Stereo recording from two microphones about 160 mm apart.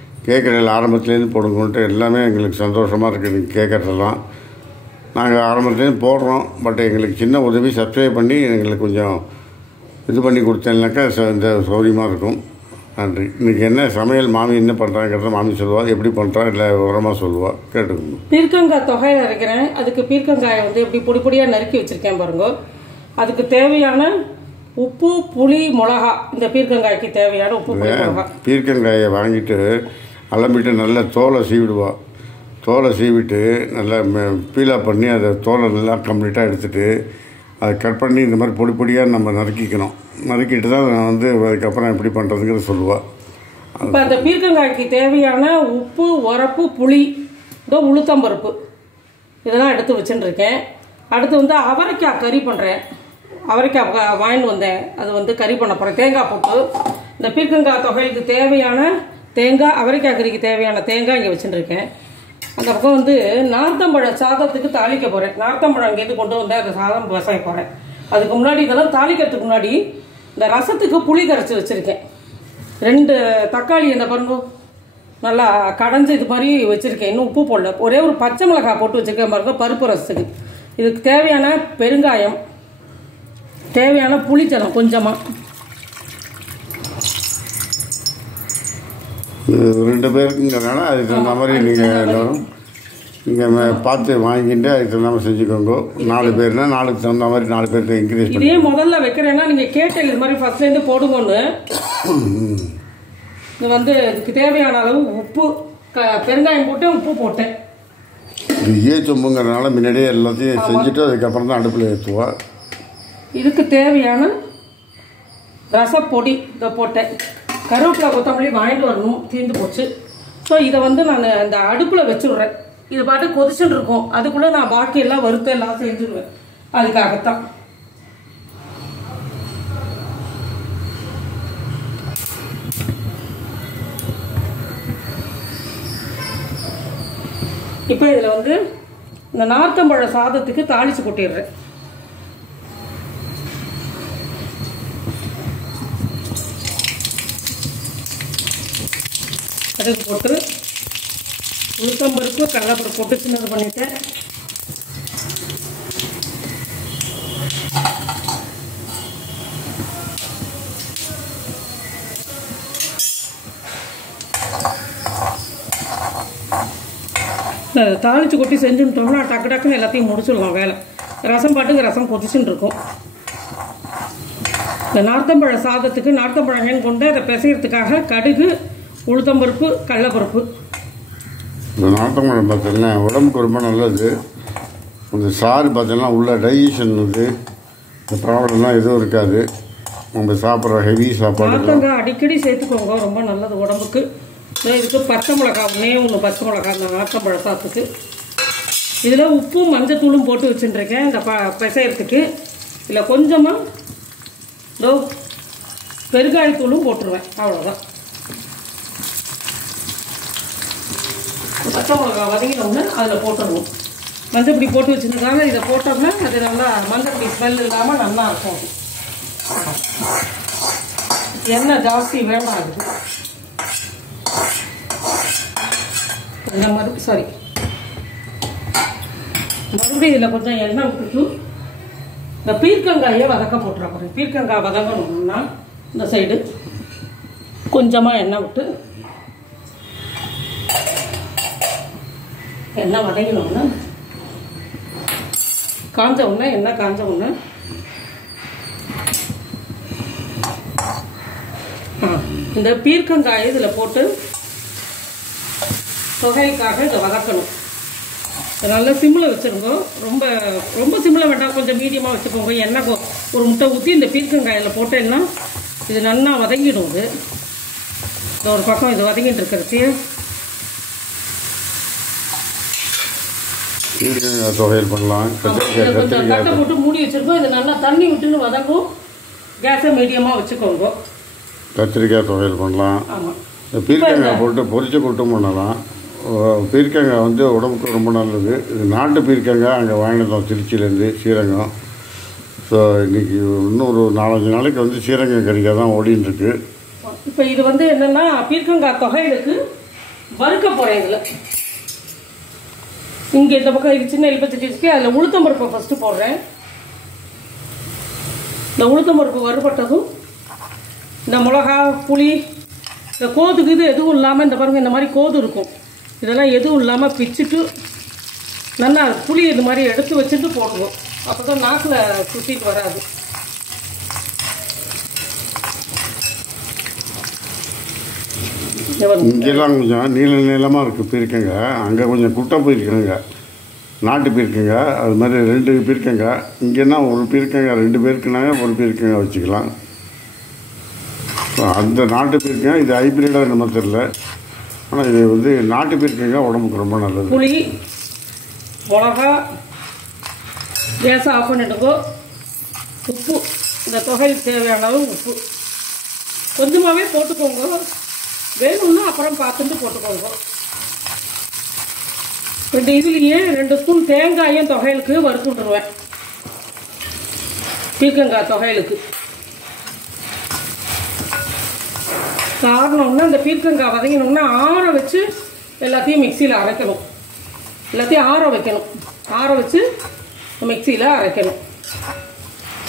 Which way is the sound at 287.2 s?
5° right (ahead or behind).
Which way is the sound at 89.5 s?
10° left (ahead or behind).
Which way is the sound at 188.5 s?
15° right (ahead or behind).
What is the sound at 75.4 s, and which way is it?
A woman's voice, 30° right (ahead or behind).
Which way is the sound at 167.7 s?
55° left (ahead or behind).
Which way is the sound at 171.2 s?
65° left (ahead or behind).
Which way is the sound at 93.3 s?
10° left (ahead or behind).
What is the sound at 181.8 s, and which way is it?
Speech, 10° right (ahead or behind).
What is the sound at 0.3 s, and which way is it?
A man's voice, 10° left (ahead or behind).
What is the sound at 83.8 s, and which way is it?
A woman's voice, 65° right (ahead or behind).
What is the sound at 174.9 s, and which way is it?
A woman's voice, 65° left (ahead or behind).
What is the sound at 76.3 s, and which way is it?
Speech, 65° right (ahead or behind).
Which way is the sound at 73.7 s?
70° right (ahead or behind).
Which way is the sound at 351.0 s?
90° right.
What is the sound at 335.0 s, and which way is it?
Speech, 5° left (ahead or behind).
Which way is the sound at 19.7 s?
70° right (ahead or behind).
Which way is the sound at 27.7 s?
10° left (ahead or behind).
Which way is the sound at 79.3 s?
60° right (ahead or behind).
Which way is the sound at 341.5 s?
5° left (ahead or behind).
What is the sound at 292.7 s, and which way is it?
Speech, 5° right (ahead or behind).